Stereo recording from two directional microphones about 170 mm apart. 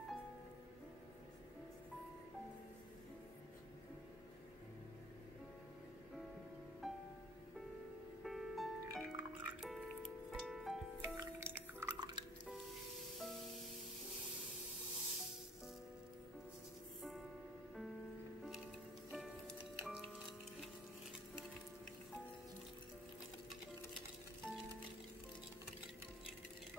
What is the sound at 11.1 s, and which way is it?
Music, 15° right (ahead or behind).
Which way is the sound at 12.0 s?
25° right (ahead or behind).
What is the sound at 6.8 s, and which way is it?
Music, centre (ahead or behind).